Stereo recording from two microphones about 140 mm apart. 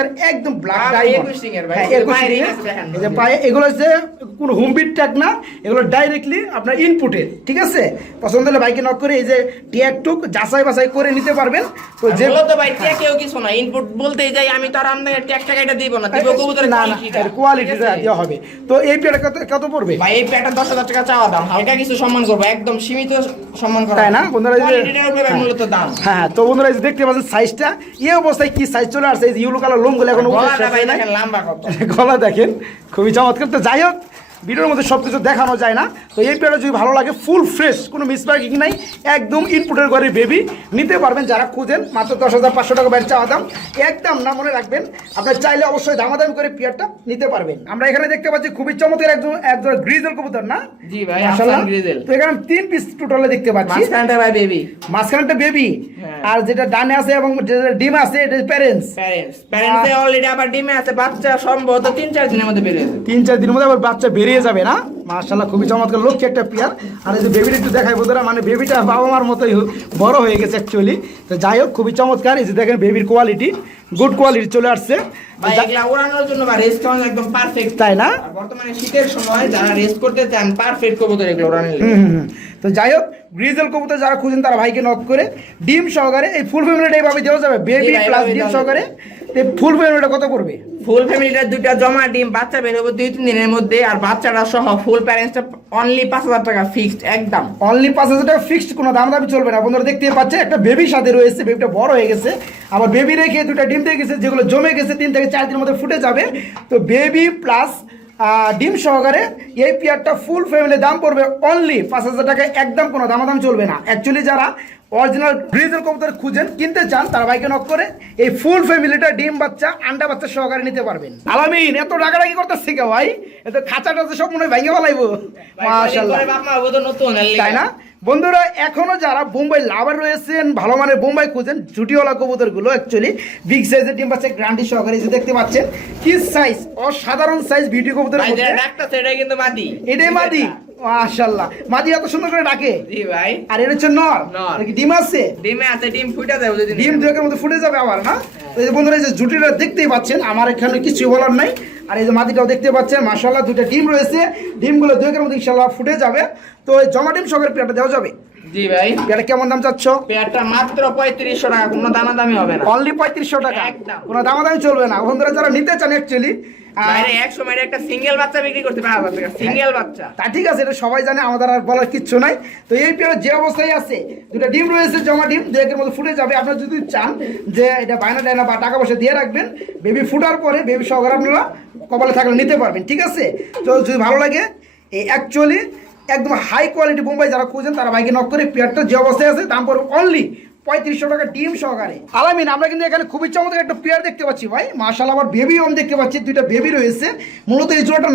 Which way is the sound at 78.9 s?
45° left (ahead or behind).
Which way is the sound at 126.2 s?
65° left (ahead or behind).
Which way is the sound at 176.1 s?
35° right (ahead or behind).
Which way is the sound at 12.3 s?
60° left (ahead or behind).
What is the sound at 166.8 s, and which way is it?
A man's voice, 30° right (ahead or behind).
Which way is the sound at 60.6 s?
25° left (ahead or behind).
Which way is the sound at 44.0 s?
20° right (ahead or behind).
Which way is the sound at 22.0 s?
55° left (ahead or behind).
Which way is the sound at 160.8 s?
50° left (ahead or behind).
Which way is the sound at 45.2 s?
30° right (ahead or behind).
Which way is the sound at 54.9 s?
10° right (ahead or behind).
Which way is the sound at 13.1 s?
45° left (ahead or behind).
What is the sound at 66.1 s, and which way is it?
A man's voice, 15° right (ahead or behind).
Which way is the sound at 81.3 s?
20° left (ahead or behind).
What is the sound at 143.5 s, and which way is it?
A man's voice, 15° right (ahead or behind).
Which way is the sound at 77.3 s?
55° left (ahead or behind).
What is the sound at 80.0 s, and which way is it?
Speech, 90° left.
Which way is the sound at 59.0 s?
45° left (ahead or behind).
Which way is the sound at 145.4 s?
30° left (ahead or behind).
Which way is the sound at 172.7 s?
35° right (ahead or behind).